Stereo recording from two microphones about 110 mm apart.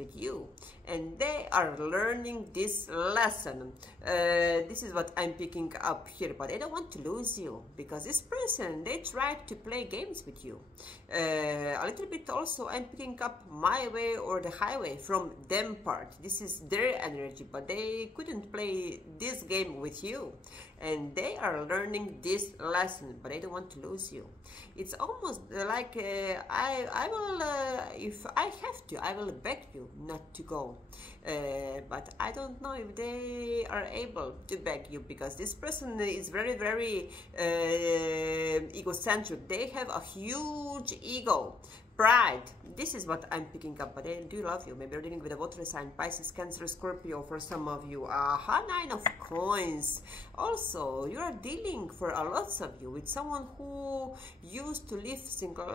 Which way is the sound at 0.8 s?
15° right (ahead or behind).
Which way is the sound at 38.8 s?
15° right (ahead or behind).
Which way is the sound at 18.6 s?
15° right (ahead or behind).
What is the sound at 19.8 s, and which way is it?
Speech, 15° right (ahead or behind).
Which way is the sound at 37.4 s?
15° right (ahead or behind).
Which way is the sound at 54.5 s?
20° right (ahead or behind).